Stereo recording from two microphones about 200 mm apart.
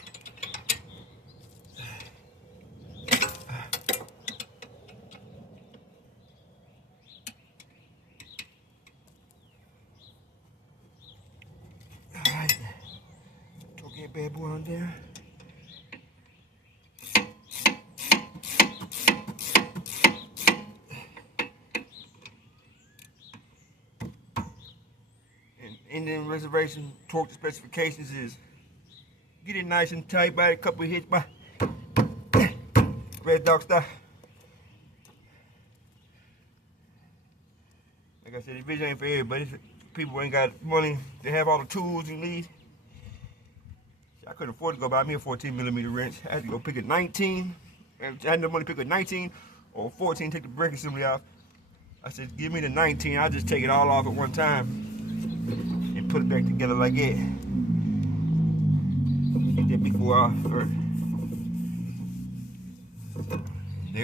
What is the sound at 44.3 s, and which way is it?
Speech, 45° left (ahead or behind).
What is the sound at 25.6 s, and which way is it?
A man's voice, 50° left (ahead or behind).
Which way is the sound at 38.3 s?
50° left (ahead or behind).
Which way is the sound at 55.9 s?
45° left (ahead or behind).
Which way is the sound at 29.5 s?
50° left (ahead or behind).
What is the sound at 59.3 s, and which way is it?
Speech, 40° left (ahead or behind).